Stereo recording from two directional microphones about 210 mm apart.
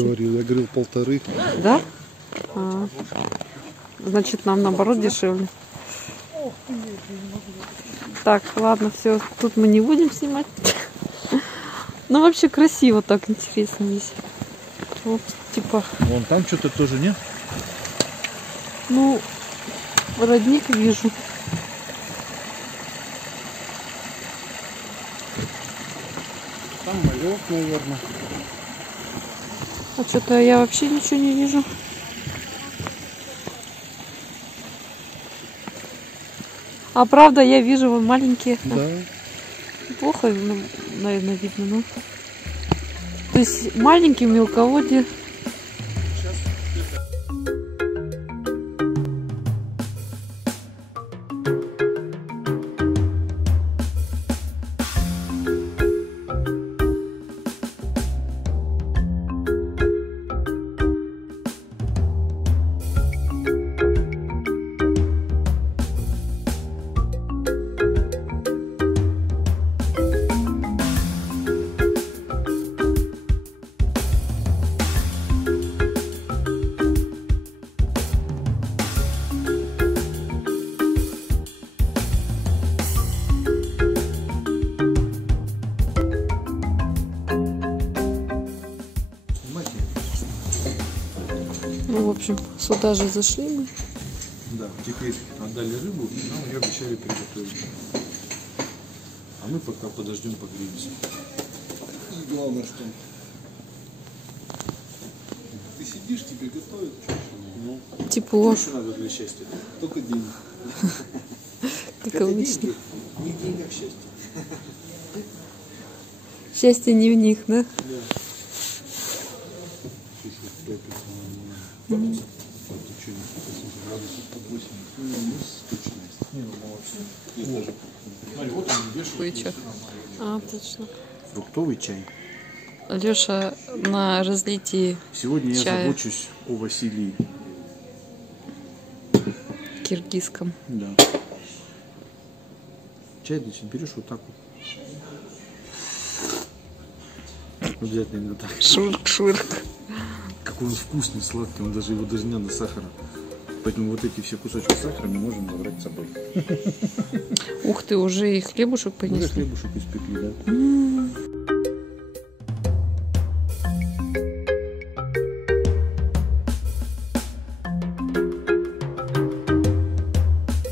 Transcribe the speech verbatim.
Говорил, я говорил полторы. Да? А, значит, нам наоборот дешевле. Так, ладно, все, тут мы не будем снимать. Ну, вообще красиво, так интересно здесь. Вот, типа... Вон там что-то тоже, нет? Ну, родник вижу. Там малек, наверное. А что-то я вообще ничего не вижу. А правда, я вижу, вон маленькие. Да. Плохо, наверное, видно, ну. То есть маленькие мелководье. Ну, в общем, сюда же зашли мы. Да, теперь отдали рыбу, и нам ее обещали приготовить. А мы пока подождем, погреемся. И главное, что ты сидишь, тебе готовят. Ну, тепло. Что надо для счастья? Только деньги. Как обычно. Не в деньгах счастье. Счастье не в них, да? Да. А, точно. Фруктовый чай. Леша на разлитии сегодня чая. Я забочусь о Василии. Киргизском. Да. Чай, значит, берешь вот так вот. Обязательно именно так. Швырк-швырк. Какой он вкусный, сладкий, он даже его даже не надо сахара. Поэтому вот эти все кусочки сахара мы можем забрать с собой. Ух ты, уже и хлебушек понесли. Уже хлебушек испекли, да. М-м-м.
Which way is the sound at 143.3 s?
5° left (ahead or behind).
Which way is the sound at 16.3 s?
50° right (ahead or behind).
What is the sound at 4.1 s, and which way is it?
Speech, 5° left (ahead or behind).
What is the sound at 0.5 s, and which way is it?
Speech, 45° right (ahead or behind).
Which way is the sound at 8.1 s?
10° left (ahead or behind).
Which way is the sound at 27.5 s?
5° right (ahead or behind).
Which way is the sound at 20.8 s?
5° left (ahead or behind).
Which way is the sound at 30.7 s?
10° left (ahead or behind).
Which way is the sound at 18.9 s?
5° left (ahead or behind).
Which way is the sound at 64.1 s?
Centre (ahead or behind).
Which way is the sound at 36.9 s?
5° left (ahead or behind).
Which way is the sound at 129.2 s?
Centre (ahead or behind).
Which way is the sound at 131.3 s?
15° left (ahead or behind).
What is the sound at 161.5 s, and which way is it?
Music, 5° right (ahead or behind).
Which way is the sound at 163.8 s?
Centre (ahead or behind).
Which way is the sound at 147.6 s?
Centre (ahead or behind).